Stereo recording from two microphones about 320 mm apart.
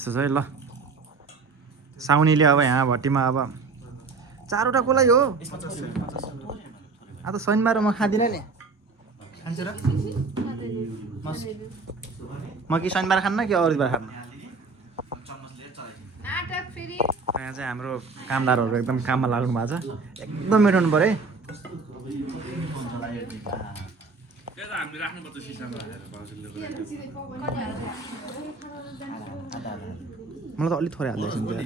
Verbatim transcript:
है ल साउनीले अब यहाँ भट्टीमा अब चारवटा कसलाई हो अब त शनिबार म खाँदिनँ नि खान्छ र म कि शनिबार खान्न कि अरू बार खान्न यहाँ चाहिँ हाम्रो कामदारहरू एकदम काममा लाग्नु भएको छ एकदम मेटाउनु पर्यो है मलाई त अलिक थोरै हाल्दैछ नि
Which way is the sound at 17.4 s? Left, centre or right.
Centre.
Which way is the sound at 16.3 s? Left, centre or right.
Centre.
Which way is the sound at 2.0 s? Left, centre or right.
Centre.